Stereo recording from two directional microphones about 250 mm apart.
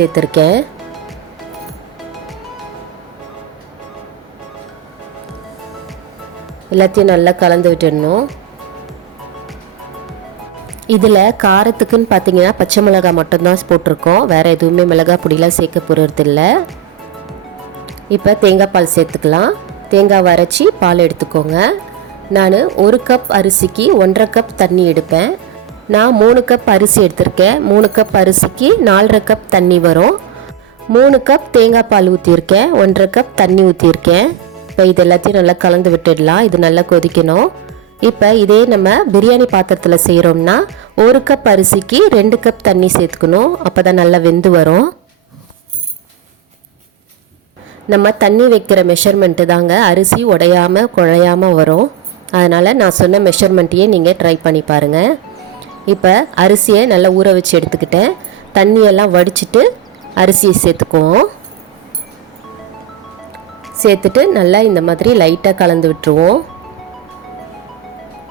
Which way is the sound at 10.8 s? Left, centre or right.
Right.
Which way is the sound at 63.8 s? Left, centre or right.
Right.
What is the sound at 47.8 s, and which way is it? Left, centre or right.
Speech, right.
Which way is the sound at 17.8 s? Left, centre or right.
Right.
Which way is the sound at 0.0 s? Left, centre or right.
Right.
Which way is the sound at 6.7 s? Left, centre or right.
Right.